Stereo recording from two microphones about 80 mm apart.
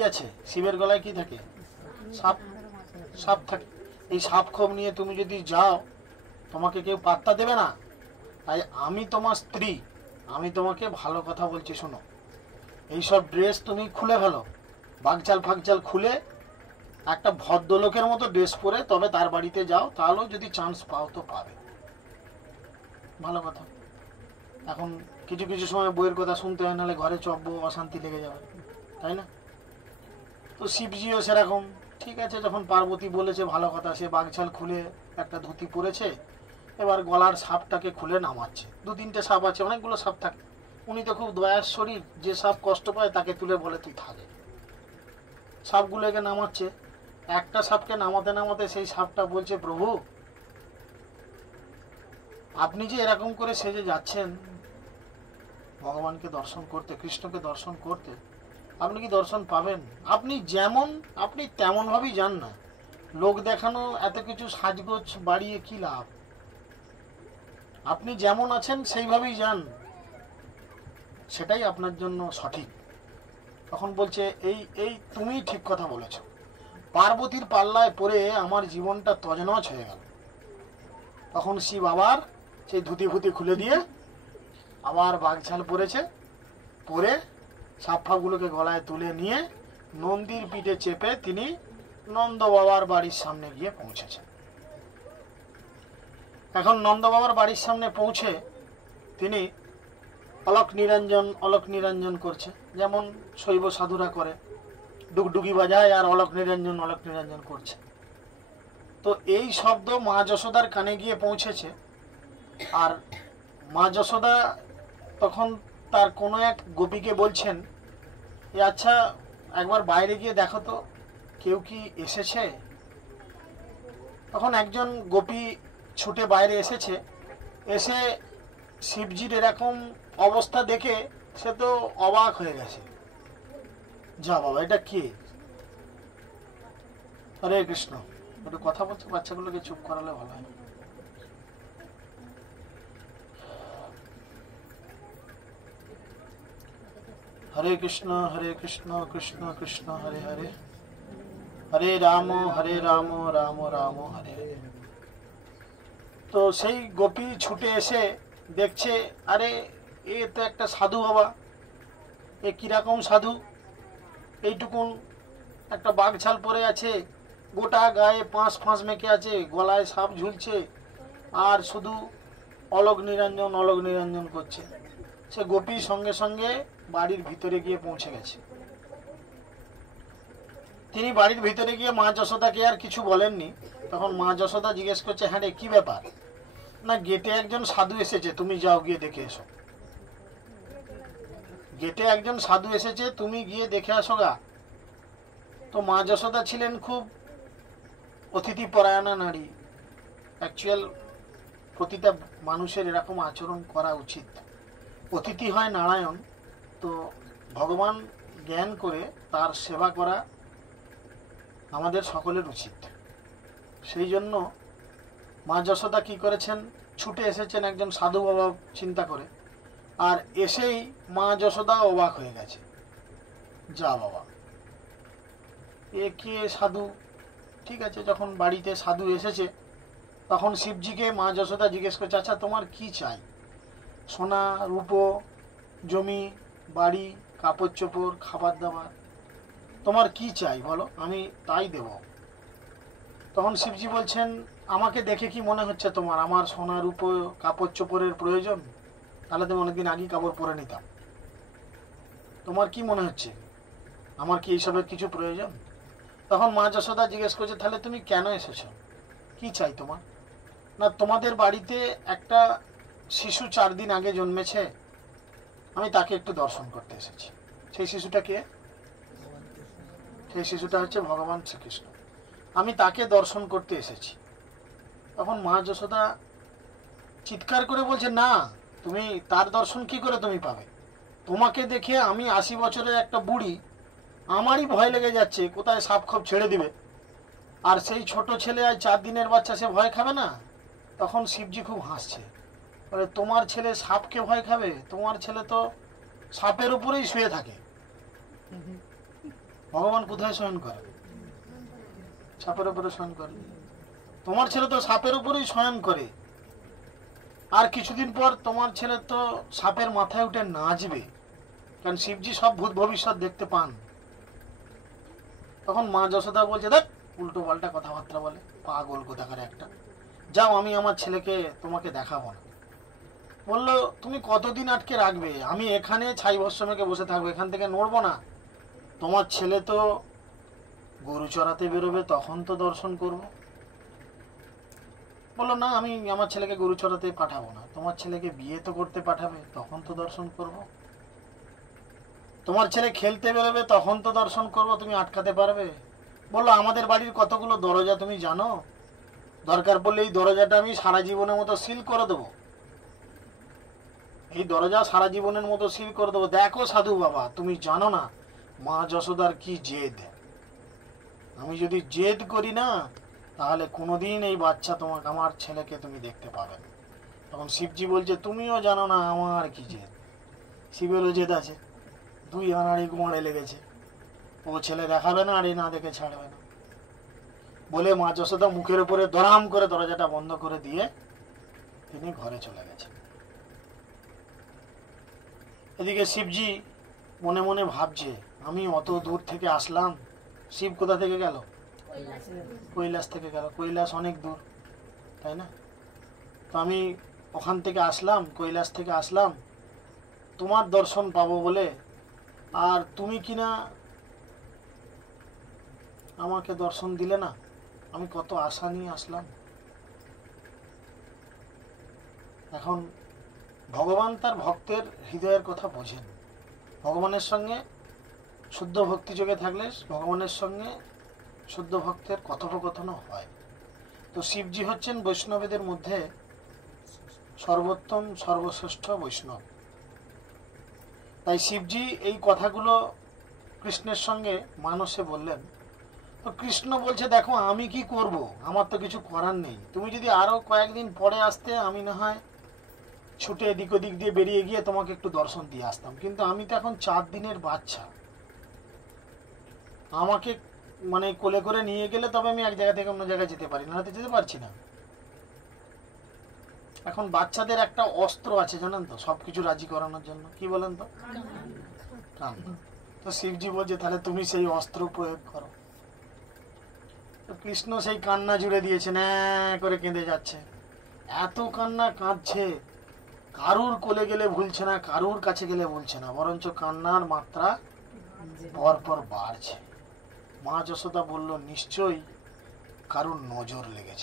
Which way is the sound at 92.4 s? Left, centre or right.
Left.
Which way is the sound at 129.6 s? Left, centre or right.
Left.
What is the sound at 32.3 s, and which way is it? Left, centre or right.
Speech, left.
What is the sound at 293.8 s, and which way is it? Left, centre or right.
Speech, left.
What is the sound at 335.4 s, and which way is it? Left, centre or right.
Speech, left.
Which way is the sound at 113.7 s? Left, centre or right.
Left.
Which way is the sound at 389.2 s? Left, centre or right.
Left.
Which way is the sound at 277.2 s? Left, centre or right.
Left.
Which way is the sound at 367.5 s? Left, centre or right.
Left.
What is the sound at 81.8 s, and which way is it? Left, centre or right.
Speech, left.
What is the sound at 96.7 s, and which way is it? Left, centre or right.
Speech, left.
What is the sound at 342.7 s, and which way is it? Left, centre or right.
Speech, left.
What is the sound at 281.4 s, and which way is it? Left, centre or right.
Speech, left.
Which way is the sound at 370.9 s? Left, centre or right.
Left.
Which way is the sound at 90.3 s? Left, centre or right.
Left.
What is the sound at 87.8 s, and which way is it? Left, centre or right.
Speech, left.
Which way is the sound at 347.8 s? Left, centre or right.
Left.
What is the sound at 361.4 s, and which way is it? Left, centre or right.
A man's voice, left.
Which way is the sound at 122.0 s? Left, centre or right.
Left.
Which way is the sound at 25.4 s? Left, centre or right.
Left.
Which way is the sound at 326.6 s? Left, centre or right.
Left.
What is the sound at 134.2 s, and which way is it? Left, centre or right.
A woman's voice, left.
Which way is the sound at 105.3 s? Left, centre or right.
Left.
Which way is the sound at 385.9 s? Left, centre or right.
Left.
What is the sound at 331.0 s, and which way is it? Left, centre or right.
Speech, left.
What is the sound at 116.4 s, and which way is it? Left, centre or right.
A woman's voice, left.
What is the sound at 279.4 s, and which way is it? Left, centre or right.
Speech, left.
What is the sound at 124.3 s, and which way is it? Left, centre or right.
A woman's voice, left.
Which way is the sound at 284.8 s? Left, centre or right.
Left.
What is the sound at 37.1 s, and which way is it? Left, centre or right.
Speech, left.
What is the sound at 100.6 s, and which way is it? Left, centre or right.
Speech, left.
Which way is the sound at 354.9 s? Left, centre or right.
Left.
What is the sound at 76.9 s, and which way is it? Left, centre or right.
Speech, left.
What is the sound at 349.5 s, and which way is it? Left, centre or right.
A man's voice, left.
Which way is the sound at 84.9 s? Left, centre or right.
Left.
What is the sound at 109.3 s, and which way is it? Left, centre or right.
Speech, left.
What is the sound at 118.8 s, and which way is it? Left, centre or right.
A woman's voice, left.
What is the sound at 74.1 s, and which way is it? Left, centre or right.
Speech, left.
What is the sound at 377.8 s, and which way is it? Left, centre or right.
A man's voice, left.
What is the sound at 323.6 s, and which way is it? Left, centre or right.
Speech, left.